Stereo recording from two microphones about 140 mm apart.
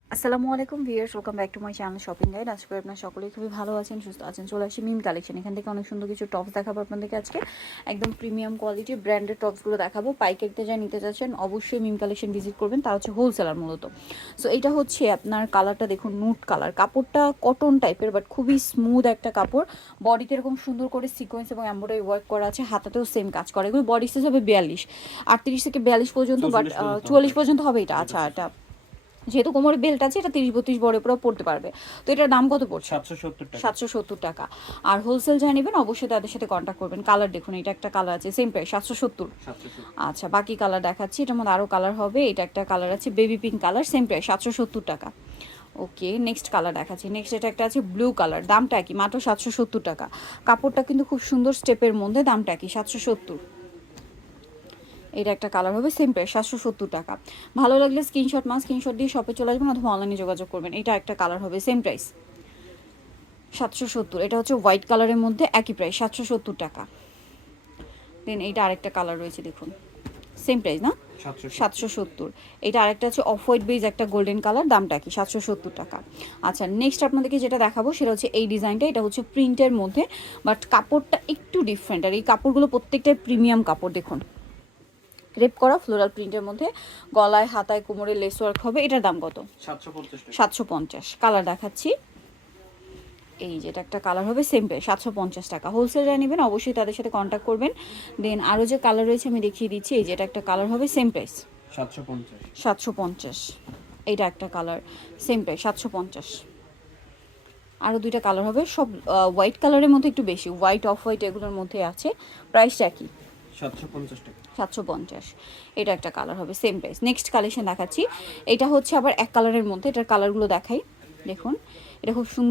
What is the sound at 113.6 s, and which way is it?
Speech, 45° left (ahead or behind).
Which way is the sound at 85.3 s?
30° left (ahead or behind).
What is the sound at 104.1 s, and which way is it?
A woman's voice, 45° left (ahead or behind).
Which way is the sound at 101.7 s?
55° left (ahead or behind).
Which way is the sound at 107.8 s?
50° left (ahead or behind).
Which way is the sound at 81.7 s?
50° left (ahead or behind).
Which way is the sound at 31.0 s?
30° left (ahead or behind).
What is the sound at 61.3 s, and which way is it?
Speech, 40° left (ahead or behind).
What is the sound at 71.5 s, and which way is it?
Speech, 50° left (ahead or behind).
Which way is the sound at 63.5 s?
45° left (ahead or behind).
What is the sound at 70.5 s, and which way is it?
A woman's voice, 60° left (ahead or behind).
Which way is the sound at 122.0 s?
45° left (ahead or behind).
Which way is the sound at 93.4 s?
45° left (ahead or behind).